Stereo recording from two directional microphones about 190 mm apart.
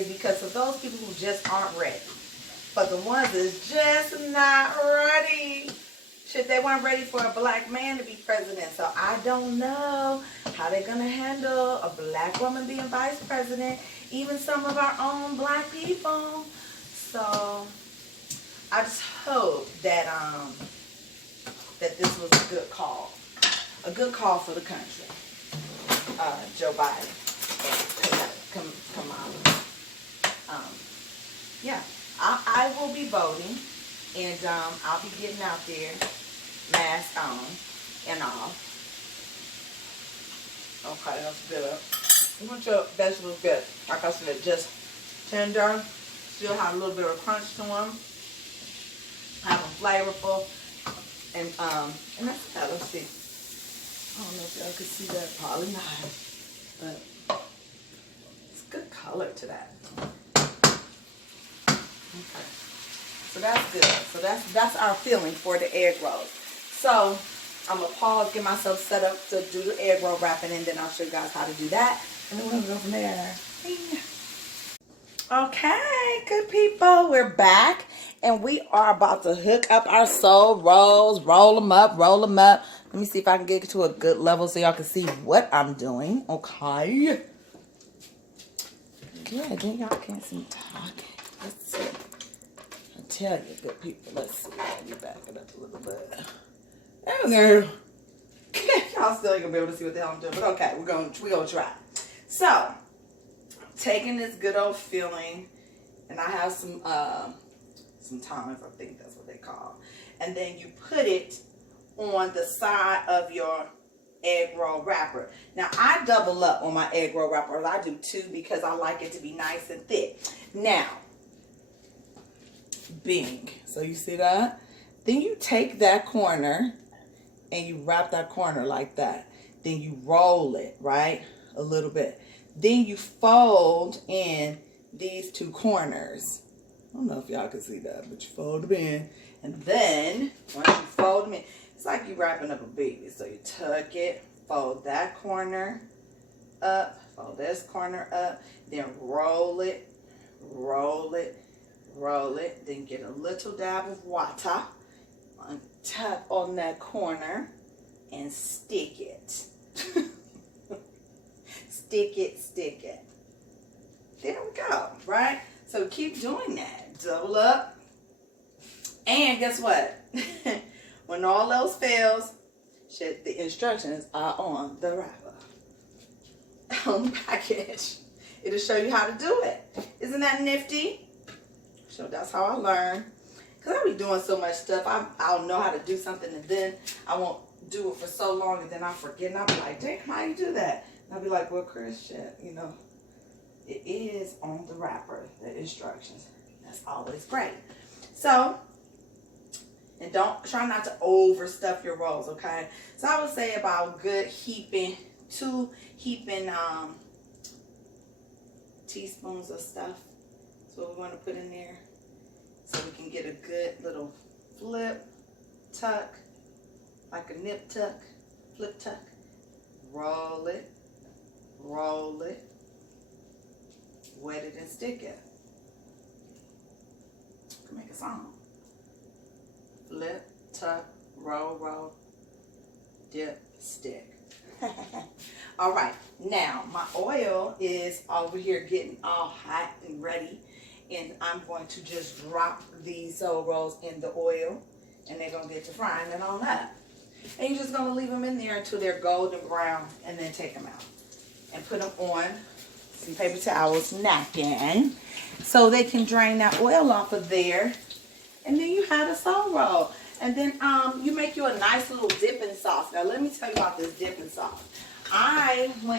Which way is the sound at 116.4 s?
20° left (ahead or behind).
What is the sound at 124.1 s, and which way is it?
Speech, 25° left (ahead or behind).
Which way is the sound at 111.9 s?
5° left (ahead or behind).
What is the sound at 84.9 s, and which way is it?
Speech, 20° left (ahead or behind).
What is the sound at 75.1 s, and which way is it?
Speech, 10° left (ahead or behind).